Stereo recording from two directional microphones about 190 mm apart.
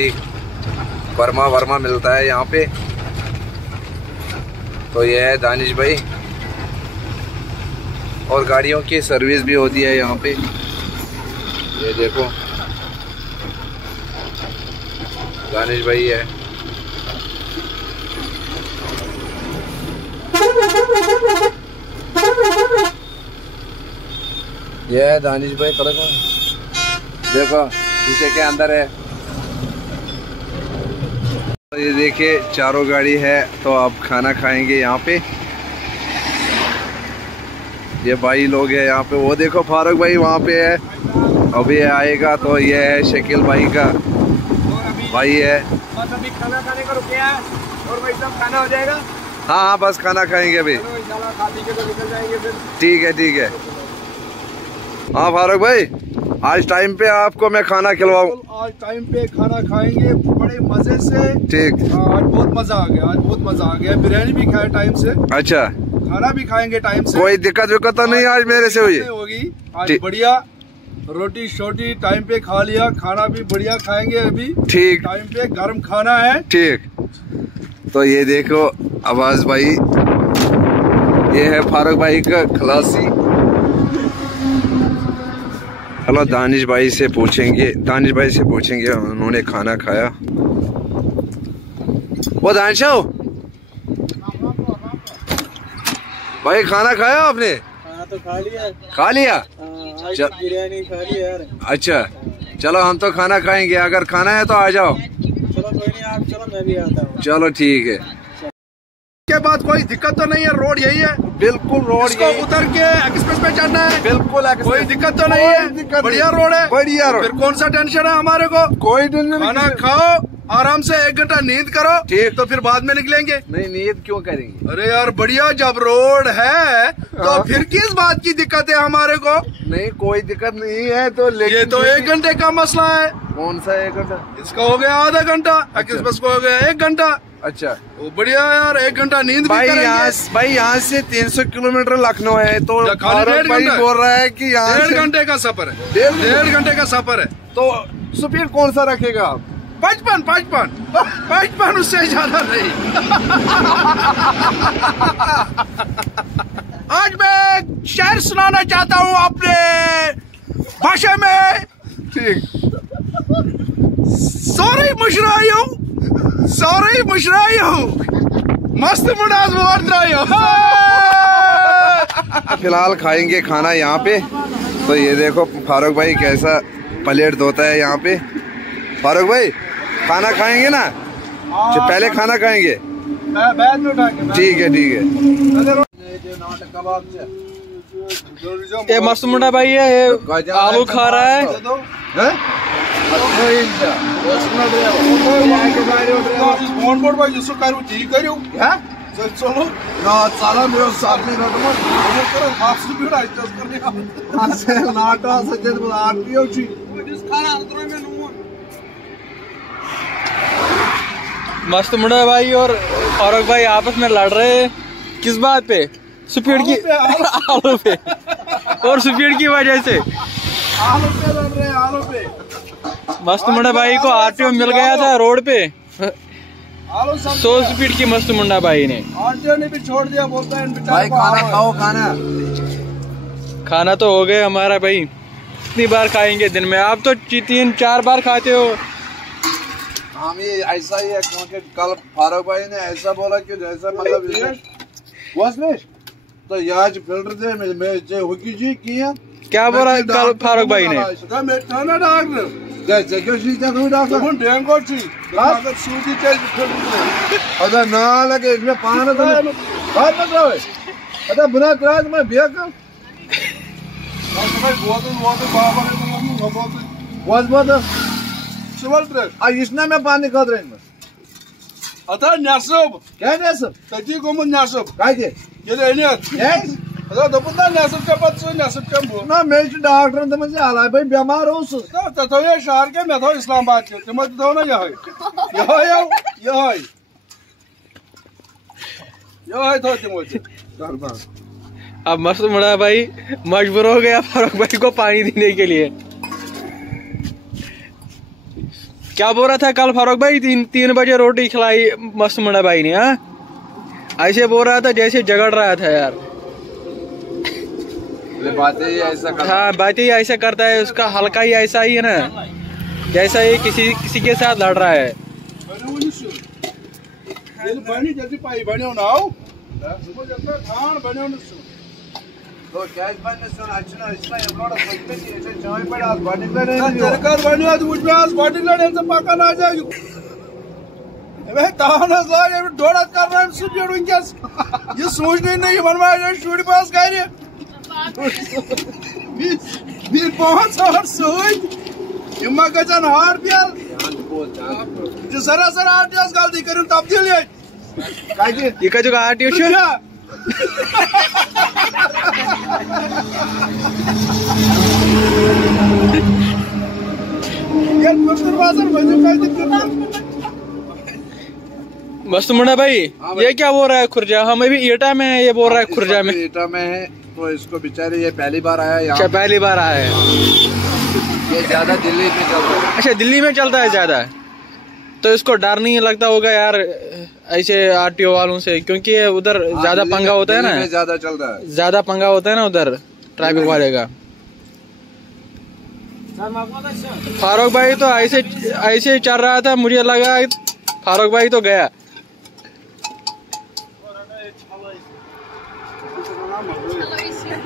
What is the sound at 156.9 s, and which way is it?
Speech, 25° right (ahead or behind).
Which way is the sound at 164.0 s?
15° right (ahead or behind).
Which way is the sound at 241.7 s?
5° right (ahead or behind).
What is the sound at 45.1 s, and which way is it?
Speech, 5° right (ahead or behind).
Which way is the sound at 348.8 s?
15° right (ahead or behind).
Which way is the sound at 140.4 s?
5° left (ahead or behind).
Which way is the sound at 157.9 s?
10° right (ahead or behind).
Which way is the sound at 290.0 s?
25° right (ahead or behind).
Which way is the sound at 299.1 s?
20° right (ahead or behind).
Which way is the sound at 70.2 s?
10° right (ahead or behind).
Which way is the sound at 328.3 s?
25° right (ahead or behind).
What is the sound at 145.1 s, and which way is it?
Speech, 25° right (ahead or behind).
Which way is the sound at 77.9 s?
15° right (ahead or behind).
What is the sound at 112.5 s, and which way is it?
A man's voice, 30° right (ahead or behind).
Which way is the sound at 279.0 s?
10° right (ahead or behind).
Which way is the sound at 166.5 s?
15° right (ahead or behind).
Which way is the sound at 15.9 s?
5° right (ahead or behind).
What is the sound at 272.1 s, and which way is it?
Speech, 20° right (ahead or behind).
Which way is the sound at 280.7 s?
10° right (ahead or behind).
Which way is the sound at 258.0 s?
Centre (ahead or behind).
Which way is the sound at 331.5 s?
25° right (ahead or behind).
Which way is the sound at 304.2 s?
20° right (ahead or behind).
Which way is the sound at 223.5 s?
10° right (ahead or behind).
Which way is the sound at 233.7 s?
Centre (ahead or behind).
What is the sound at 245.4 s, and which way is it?
Speech, 25° right (ahead or behind).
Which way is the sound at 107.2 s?
Centre (ahead or behind).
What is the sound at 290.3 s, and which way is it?
A man's voice, 10° right (ahead or behind).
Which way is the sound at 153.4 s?
5° left (ahead or behind).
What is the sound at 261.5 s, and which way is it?
Speech, 15° right (ahead or behind).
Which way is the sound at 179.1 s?
20° right (ahead or behind).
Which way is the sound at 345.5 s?
25° right (ahead or behind).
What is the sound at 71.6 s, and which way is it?
Speech, 10° right (ahead or behind).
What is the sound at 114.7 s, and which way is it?
Speech, 25° right (ahead or behind).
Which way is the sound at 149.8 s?
20° right (ahead or behind).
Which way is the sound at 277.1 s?
25° right (ahead or behind).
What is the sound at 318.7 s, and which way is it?
Speech, 25° right (ahead or behind).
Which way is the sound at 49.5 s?
5° right (ahead or behind).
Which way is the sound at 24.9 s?
25° right (ahead or behind).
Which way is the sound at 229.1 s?
15° right (ahead or behind).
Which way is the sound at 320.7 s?
35° left (ahead or behind).